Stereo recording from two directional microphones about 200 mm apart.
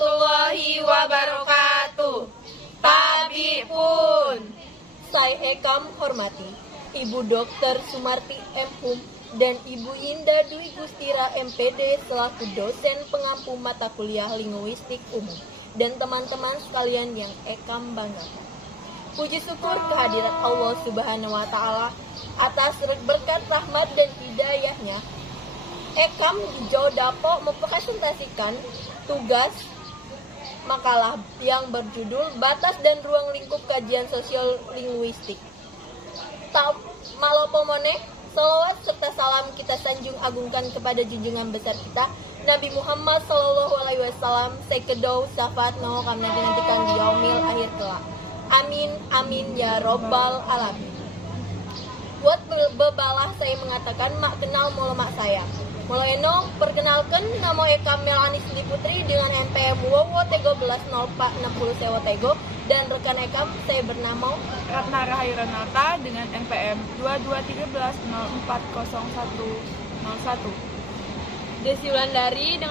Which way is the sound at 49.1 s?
20° right (ahead or behind).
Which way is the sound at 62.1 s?
20° right (ahead or behind).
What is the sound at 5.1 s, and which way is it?
A woman's voice, 20° right (ahead or behind).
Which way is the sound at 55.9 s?
20° right (ahead or behind).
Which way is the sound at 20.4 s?
20° right (ahead or behind).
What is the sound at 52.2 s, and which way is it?
A woman's voice, 20° right (ahead or behind).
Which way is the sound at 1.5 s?
10° right (ahead or behind).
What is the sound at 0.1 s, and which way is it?
Mantra, 10° right (ahead or behind).